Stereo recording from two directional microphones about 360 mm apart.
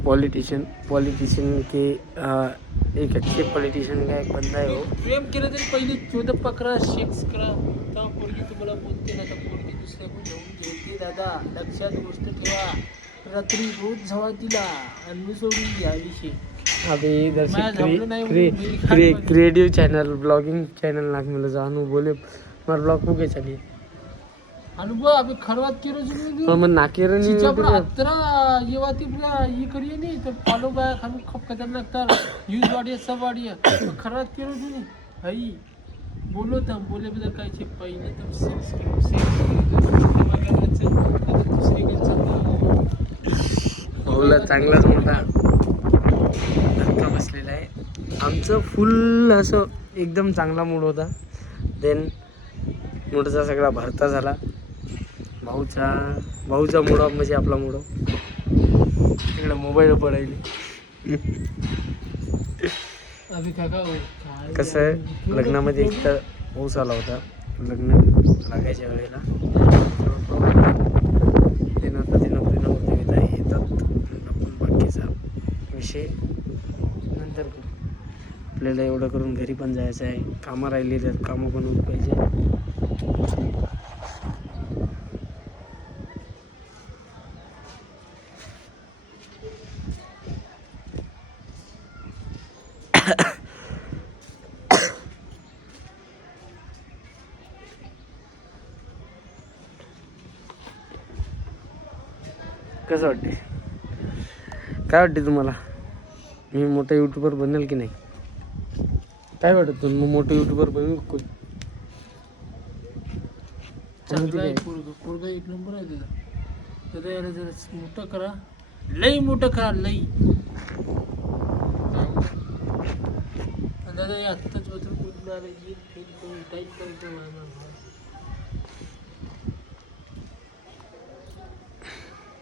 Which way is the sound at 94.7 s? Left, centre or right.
Centre.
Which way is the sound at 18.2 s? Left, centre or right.
Centre.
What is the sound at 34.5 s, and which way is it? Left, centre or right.
Speech, centre.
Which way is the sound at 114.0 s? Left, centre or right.
Centre.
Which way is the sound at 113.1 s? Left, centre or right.
Centre.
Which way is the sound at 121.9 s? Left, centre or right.
Centre.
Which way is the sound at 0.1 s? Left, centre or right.
Centre.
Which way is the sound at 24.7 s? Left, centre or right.
Centre.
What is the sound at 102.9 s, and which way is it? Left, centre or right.
Speech, centre.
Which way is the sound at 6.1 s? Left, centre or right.
Centre.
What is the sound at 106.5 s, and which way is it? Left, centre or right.
Speech, centre.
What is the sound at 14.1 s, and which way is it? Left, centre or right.
A man's voice, centre.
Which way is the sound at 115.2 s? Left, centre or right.
Centre.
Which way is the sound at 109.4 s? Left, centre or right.
Centre.